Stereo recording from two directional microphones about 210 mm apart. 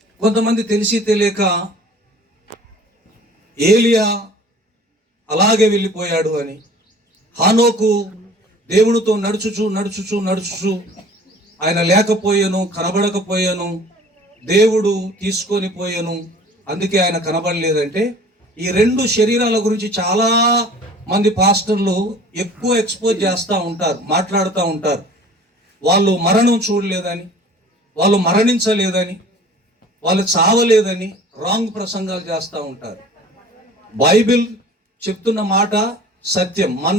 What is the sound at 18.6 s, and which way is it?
A man's voice, 50° right (ahead or behind).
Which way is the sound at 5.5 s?
50° right (ahead or behind).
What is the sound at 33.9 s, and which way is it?
A man's voice, 50° right (ahead or behind).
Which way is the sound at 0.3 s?
50° right (ahead or behind).